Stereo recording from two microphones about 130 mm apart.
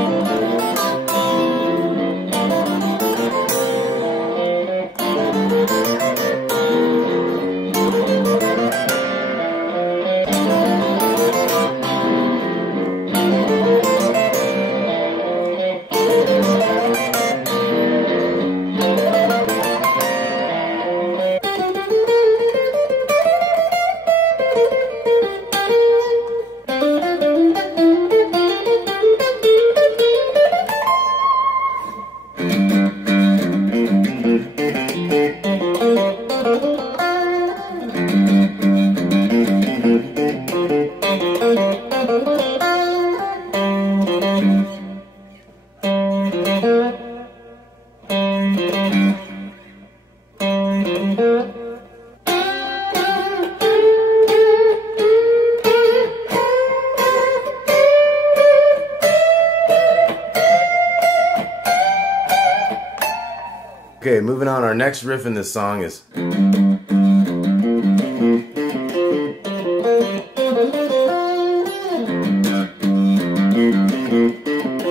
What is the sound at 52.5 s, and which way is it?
Music, 20° right (ahead or behind).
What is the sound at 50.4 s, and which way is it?
Music, 25° right (ahead or behind).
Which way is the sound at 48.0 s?
25° right (ahead or behind).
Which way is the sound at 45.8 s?
25° right (ahead or behind).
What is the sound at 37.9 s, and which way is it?
Music, 15° right (ahead or behind).